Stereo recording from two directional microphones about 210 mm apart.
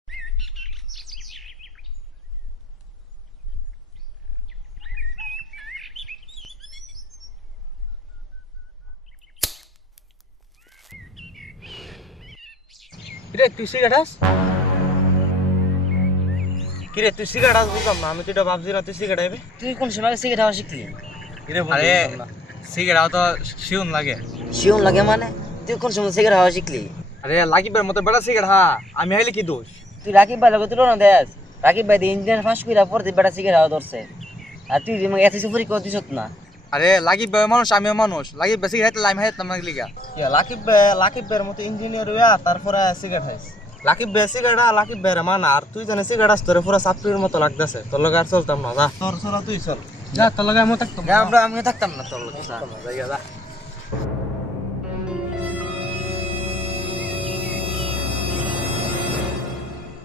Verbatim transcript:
কিরে তুই সিগারেট খাস? কিরে তুই সিগারেট খাস বুঝলাম না, আমি তো এটা ভাবছি না তুই সিগারেট খাবি। তুই কোন সময় সিগারেট খাওয়া শিখলি? কিরে বল, আরে সিগারেট খাওয়া তো শিউন লাগে। শিউন লাগে মানে? তুই কোন সময় সিগারেট খাওয়া শিখলি? আরে রাকিবের মতো বড় সিগারেট খা, আমি হইলে কি দোষ? তুই রাকিব ভাই লাগে তুলো না দেখ, রাকিব ভাই ইঞ্জিনিয়ার পাস কইরা পড়তে বড় সিগারেট খাওয়া ধরছে, আর তুই আমাকে এত সুপারি কর দিছত না। আরে লাকিব ভাই মানুষ, আমিও মানুষ, লাকিব বেশি খাইতে লাইম খাইতে না লিগা। ইয়া লাকিব ভাই লাকিব ভাইয়ের মতো ইঞ্জিনিয়ার হইয়া তারপরে সিগারেট খাইছ। লাকিব ভাই সিগারেট লাকিব ভাইয়ের মান, আর তুই জানে সিগারেট আস তোরে পুরো সাপ্লির মতো লাগতেছে, তোর লগে আর চলতাম না। যা তোর চলা তুই চল, যা তোর লগে আমি থাকতাম না। আমরা আমি থাকতাম না তোর লগে, যা যা যা।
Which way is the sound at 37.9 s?
20° left (ahead or behind).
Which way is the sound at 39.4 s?
Centre (ahead or behind).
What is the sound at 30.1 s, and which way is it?
A man's voice, 10° right (ahead or behind).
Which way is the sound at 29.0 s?
30° left (ahead or behind).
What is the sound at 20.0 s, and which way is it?
A man's voice, 5° right (ahead or behind).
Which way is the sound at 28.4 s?
10° left (ahead or behind).